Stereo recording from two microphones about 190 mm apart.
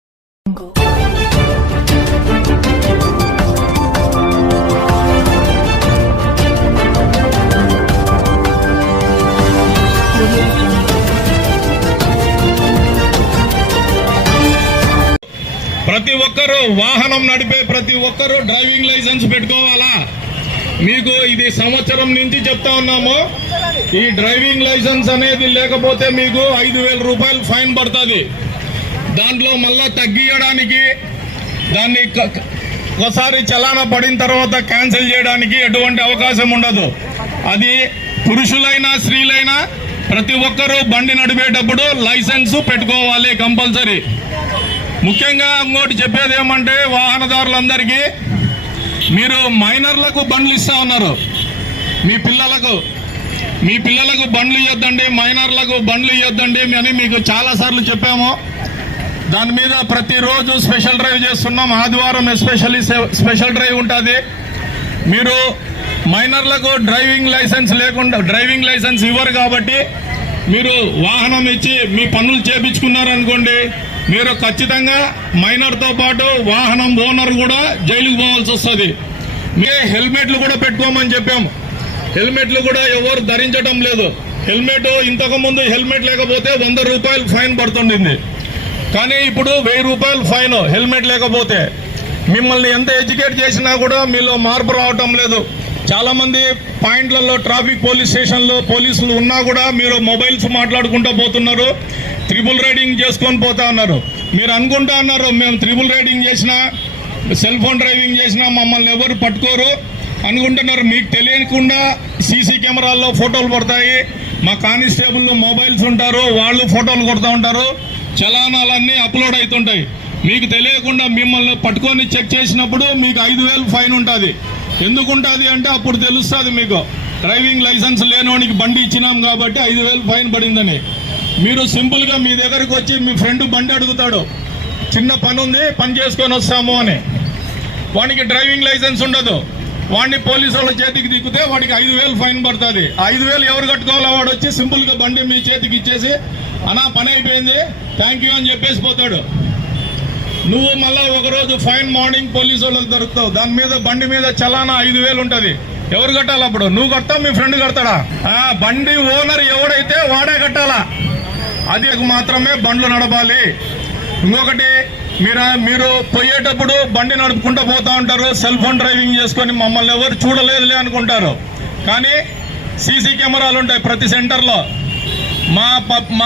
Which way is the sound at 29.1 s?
50° right (ahead or behind).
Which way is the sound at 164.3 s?
20° right (ahead or behind).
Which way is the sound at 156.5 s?
25° right (ahead or behind).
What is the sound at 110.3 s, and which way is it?
A man's voice, 65° right (ahead or behind).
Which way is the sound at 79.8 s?
90° right.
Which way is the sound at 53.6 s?
50° right (ahead or behind).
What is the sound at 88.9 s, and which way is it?
A man's voice, 60° right (ahead or behind).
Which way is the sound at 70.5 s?
35° left (ahead or behind).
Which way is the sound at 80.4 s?
55° right (ahead or behind).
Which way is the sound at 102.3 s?
10° left (ahead or behind).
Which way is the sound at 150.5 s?
45° right (ahead or behind).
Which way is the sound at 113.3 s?
25° right (ahead or behind).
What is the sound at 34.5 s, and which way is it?
A man's voice, centre (ahead or behind).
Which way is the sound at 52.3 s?
15° right (ahead or behind).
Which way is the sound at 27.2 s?
20° right (ahead or behind).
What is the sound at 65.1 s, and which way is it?
Speech, 30° right (ahead or behind).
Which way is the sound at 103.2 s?
15° right (ahead or behind).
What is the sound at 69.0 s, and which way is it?
A man's voice, 10° left (ahead or behind).